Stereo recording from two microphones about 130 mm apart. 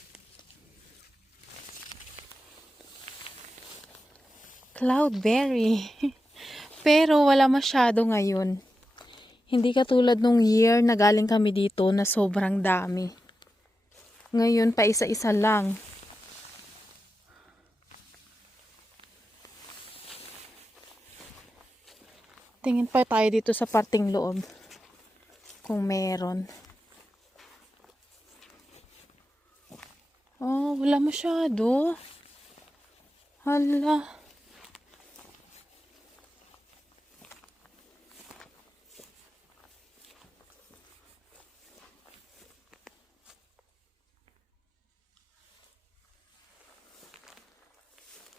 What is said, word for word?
Cloudberry. Pero wala masyado ngayon. Hindi katulad nung year na galing kami dito na sobrang dami. Ngayon pa isa-isa lang. Tingin pa tayo dito sa parting loob. Kung meron. Oh, wala masyado. Hala.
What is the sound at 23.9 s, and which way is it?
Speech, 30° left (ahead or behind).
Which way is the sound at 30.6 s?
5° right (ahead or behind).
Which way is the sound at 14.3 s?
25° left (ahead or behind).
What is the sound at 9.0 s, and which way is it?
Speech, 35° left (ahead or behind).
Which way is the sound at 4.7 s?
10° left (ahead or behind).